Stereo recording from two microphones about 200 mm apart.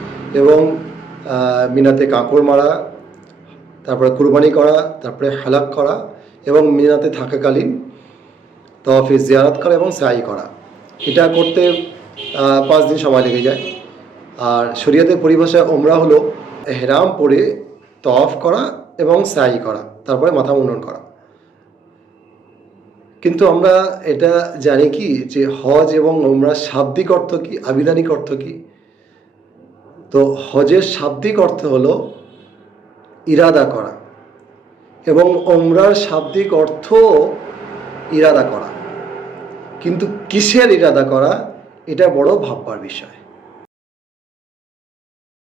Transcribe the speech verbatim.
এবং মিনাতে কাঁকড় মারা, তারপরে কুরবানি করা, তারপরে হালাক করা এবং মিনাতে থাকাকালীন তাওয়াফে জিয়ারত করা এবং সাই করা। এটা করতে পাঁচ দিন সময় লেগে যায়। আর শরীয়তের পরিভাষায় ওমরা হলো এহরাম পরে তাওয়াফ করা এবং সাই করা, তারপরে মাথা মুন্ডন করা। কিন্তু আমরা এটা জানি কি যে হজ এবং ওমরার শাব্দিক অর্থ কি, আবিধানিক অর্থ কি? তো হজের শাব্দিক অর্থ হলো ইরাদা করা এবং ওমরার শাব্দিক অর্থ ইরাদা করা। কিন্তু কিসের ইরাদা করা, এটা বড় ভাববার বিষয়।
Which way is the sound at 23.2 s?
5° left (ahead or behind).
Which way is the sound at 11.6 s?
10° left (ahead or behind).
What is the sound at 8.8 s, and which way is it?
A man's voice, 5° left (ahead or behind).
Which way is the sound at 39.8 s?
5° left (ahead or behind).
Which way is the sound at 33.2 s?
5° left (ahead or behind).